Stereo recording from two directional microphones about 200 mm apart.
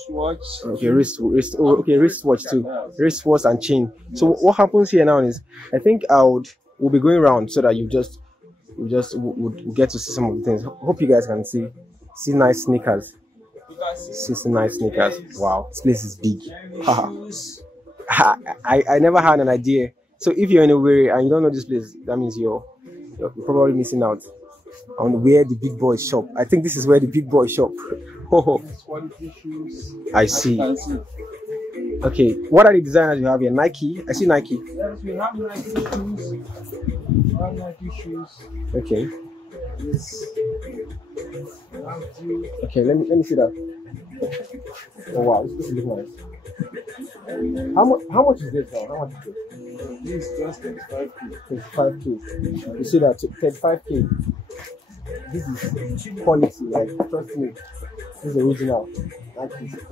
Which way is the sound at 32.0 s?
5° right (ahead or behind).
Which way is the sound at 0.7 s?
5° right (ahead or behind).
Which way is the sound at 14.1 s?
10° right (ahead or behind).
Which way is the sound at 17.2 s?
Centre (ahead or behind).